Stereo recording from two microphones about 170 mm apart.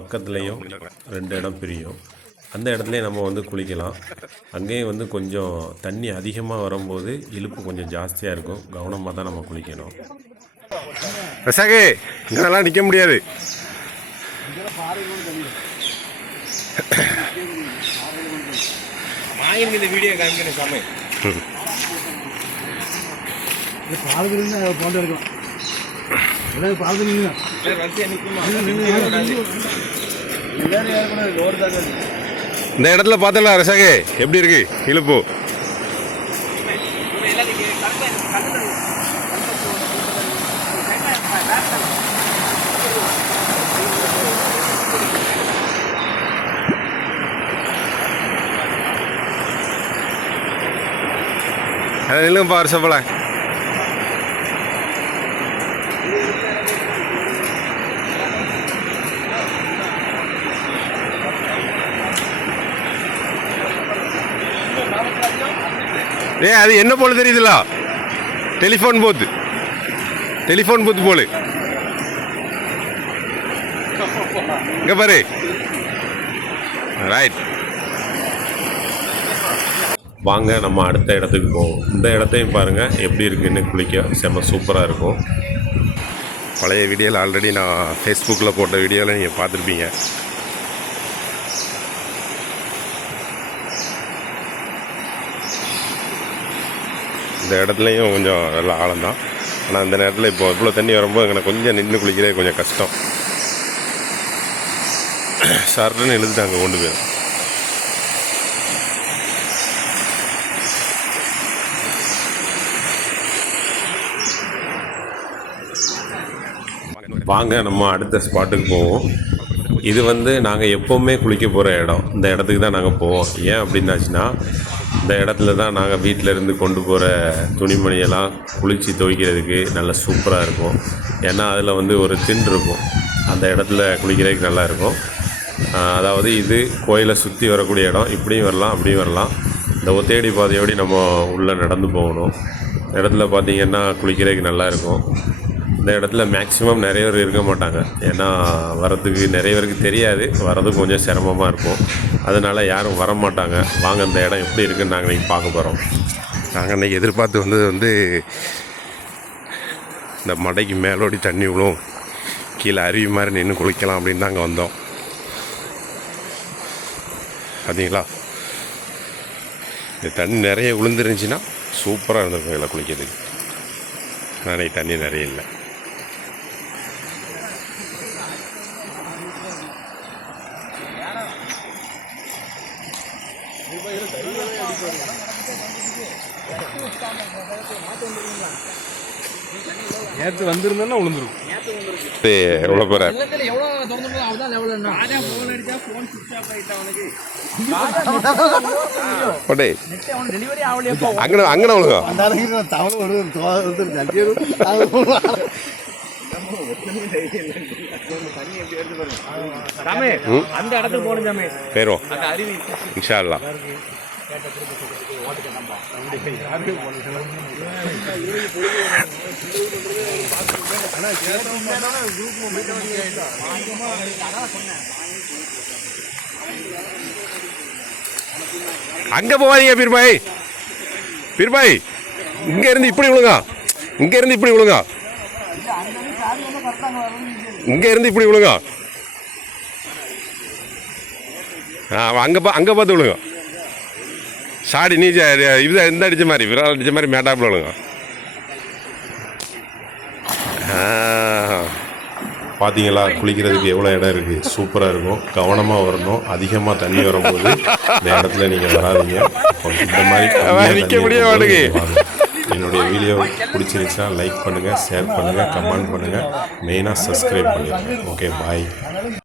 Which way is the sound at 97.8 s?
10° left (ahead or behind).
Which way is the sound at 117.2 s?
10° right (ahead or behind).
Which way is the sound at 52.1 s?
20° left (ahead or behind).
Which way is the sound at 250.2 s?
10° left (ahead or behind).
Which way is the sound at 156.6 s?
5° left (ahead or behind).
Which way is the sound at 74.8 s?
20° left (ahead or behind).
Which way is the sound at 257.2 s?
10° left (ahead or behind).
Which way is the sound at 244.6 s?
10° left (ahead or behind).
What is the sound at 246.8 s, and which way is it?
A man's voice, 10° left (ahead or behind).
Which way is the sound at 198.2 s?
20° left (ahead or behind).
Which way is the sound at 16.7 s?
25° left (ahead or behind).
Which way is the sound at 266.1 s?
Centre (ahead or behind).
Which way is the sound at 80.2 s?
5° right (ahead or behind).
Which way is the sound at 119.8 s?
Centre (ahead or behind).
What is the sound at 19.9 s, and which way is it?
Speech, 80° left.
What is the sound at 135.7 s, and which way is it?
Speech, 10° left (ahead or behind).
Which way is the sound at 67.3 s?
20° left (ahead or behind).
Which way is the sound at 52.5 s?
5° right (ahead or behind).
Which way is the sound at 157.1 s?
15° left (ahead or behind).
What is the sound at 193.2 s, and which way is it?
A man's voice, 75° left (ahead or behind).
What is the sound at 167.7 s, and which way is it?
Speech, 5° left (ahead or behind).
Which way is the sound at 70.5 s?
25° left (ahead or behind).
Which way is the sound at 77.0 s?
20° left (ahead or behind).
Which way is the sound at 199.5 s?
10° left (ahead or behind).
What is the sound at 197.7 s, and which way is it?
Speech, 5° left (ahead or behind).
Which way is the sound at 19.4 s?
80° left.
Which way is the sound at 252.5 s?
Centre (ahead or behind).